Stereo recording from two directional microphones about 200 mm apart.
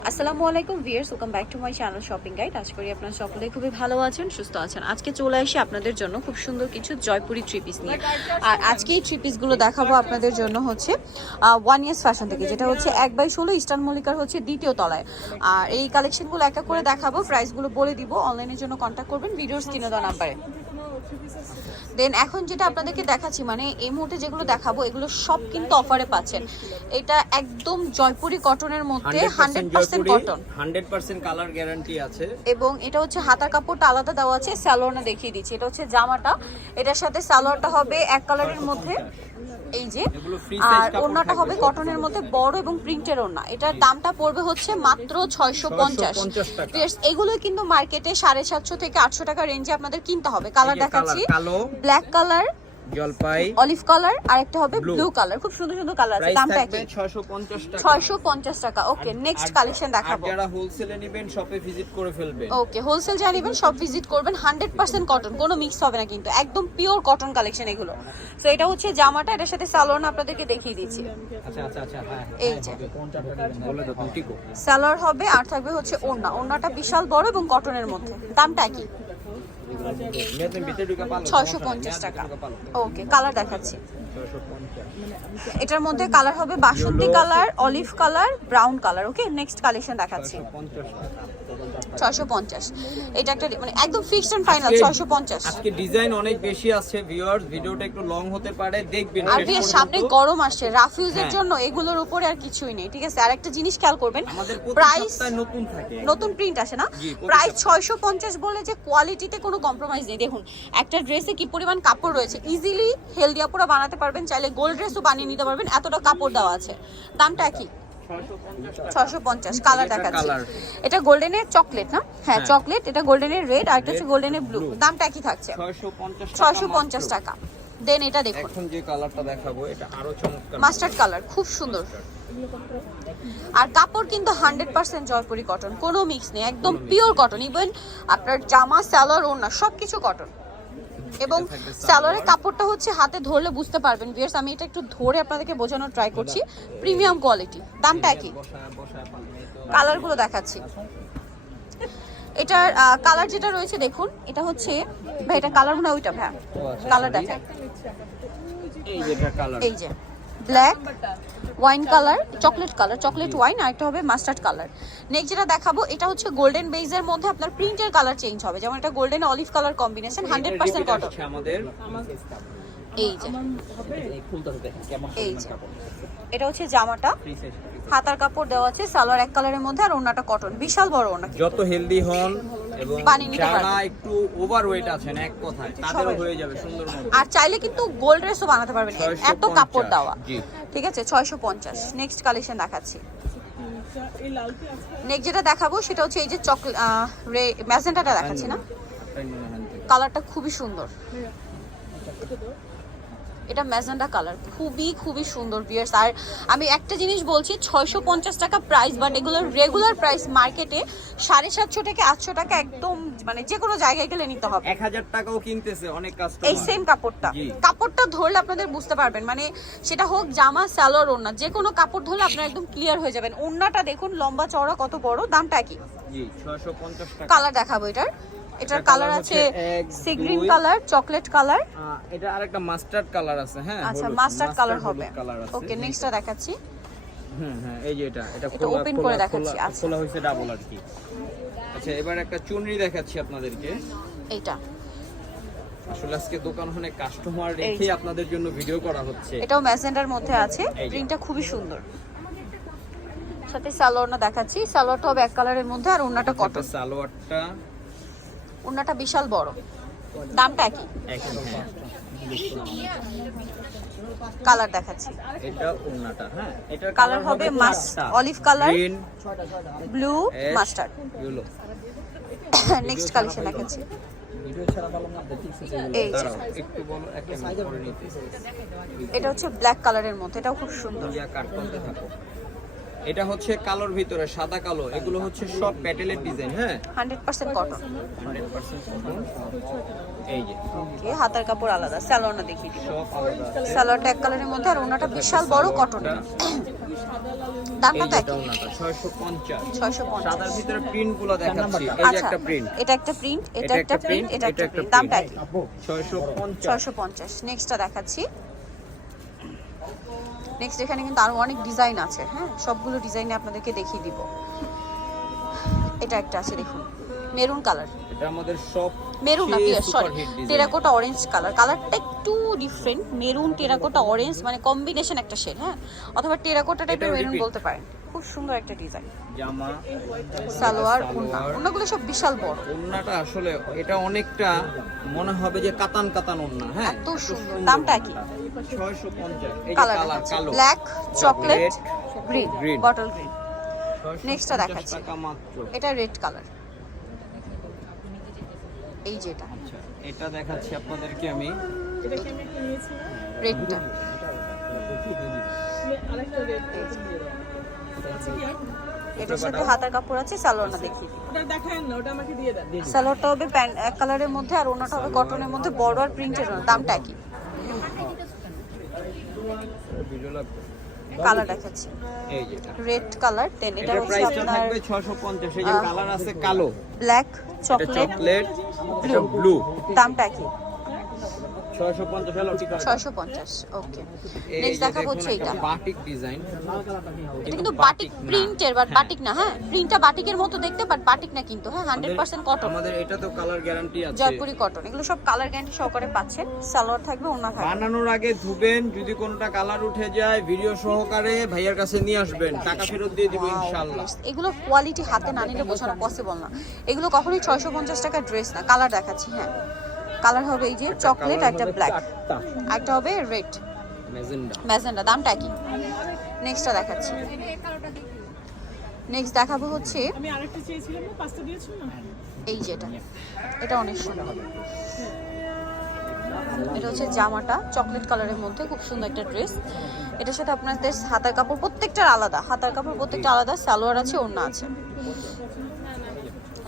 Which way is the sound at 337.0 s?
20° right (ahead or behind).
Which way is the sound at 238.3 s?
20° right (ahead or behind).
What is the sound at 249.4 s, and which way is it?
A woman's voice, 15° right (ahead or behind).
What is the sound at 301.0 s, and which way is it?
Speech, centre (ahead or behind).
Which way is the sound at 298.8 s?
15° right (ahead or behind).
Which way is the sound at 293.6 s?
15° right (ahead or behind).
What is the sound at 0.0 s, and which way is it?
A woman's voice, 10° right (ahead or behind).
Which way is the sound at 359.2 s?
15° right (ahead or behind).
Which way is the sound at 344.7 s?
10° right (ahead or behind).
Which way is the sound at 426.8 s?
20° right (ahead or behind).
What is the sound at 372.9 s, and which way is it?
Speech, 15° right (ahead or behind).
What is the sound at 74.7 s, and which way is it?
A woman's voice, 15° right (ahead or behind).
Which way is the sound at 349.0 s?
15° right (ahead or behind).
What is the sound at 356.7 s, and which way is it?
Speech, 15° right (ahead or behind).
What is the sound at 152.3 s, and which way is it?
A woman's voice, 15° right (ahead or behind).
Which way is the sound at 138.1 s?
15° right (ahead or behind).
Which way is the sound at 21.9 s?
15° right (ahead or behind).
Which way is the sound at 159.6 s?
20° right (ahead or behind).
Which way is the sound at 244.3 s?
20° right (ahead or behind).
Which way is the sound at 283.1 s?
Centre (ahead or behind).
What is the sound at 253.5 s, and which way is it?
A woman's voice, 5° right (ahead or behind).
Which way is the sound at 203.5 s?
20° right (ahead or behind).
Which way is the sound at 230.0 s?
10° right (ahead or behind).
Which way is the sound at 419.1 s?
15° right (ahead or behind).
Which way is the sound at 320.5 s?
25° right (ahead or behind).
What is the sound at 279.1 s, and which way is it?
A woman's voice, 10° right (ahead or behind).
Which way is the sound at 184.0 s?
Centre (ahead or behind).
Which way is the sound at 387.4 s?
20° right (ahead or behind).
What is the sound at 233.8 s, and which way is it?
A woman's voice, 15° right (ahead or behind).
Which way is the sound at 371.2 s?
15° right (ahead or behind).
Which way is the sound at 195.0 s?
15° right (ahead or behind).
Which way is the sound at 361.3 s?
30° left (ahead or behind).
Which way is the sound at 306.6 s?
10° right (ahead or behind).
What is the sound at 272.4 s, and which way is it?
A woman's voice, 15° right (ahead or behind).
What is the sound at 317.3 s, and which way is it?
A woman's voice, 15° right (ahead or behind).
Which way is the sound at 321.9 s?
25° right (ahead or behind).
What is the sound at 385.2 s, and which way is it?
Speech, 15° right (ahead or behind).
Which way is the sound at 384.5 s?
Centre (ahead or behind).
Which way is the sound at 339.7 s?
15° right (ahead or behind).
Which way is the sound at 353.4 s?
20° right (ahead or behind).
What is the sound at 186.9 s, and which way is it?
A woman's voice, 15° right (ahead or behind).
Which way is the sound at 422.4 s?
15° right (ahead or behind).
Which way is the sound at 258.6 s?
15° right (ahead or behind).